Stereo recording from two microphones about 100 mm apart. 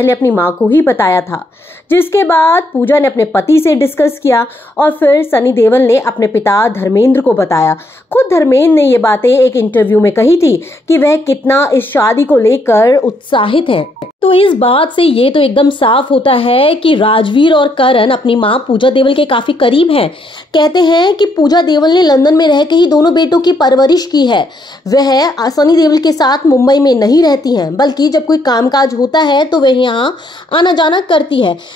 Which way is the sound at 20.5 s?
45° left (ahead or behind).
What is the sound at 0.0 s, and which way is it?
A woman's voice, 25° left (ahead or behind).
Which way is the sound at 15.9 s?
60° left (ahead or behind).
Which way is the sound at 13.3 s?
60° left (ahead or behind).